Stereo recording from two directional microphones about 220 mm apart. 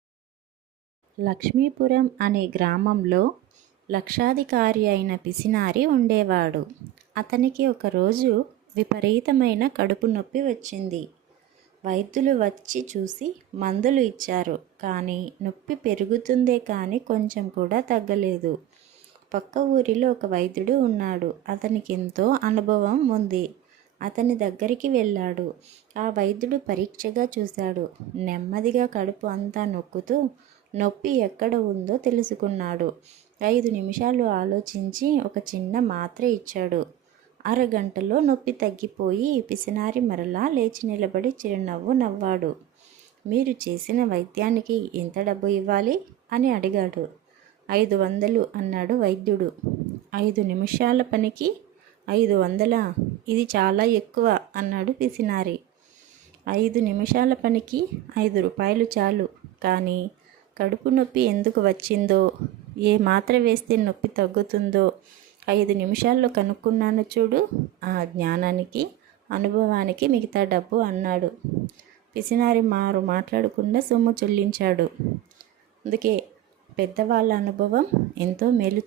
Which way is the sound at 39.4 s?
40° right (ahead or behind).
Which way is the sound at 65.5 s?
45° right (ahead or behind).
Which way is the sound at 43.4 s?
40° right (ahead or behind).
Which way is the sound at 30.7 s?
40° right (ahead or behind).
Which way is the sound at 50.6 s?
40° right (ahead or behind).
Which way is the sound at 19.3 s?
35° right (ahead or behind).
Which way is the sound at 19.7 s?
35° right (ahead or behind).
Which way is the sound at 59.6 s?
45° right (ahead or behind).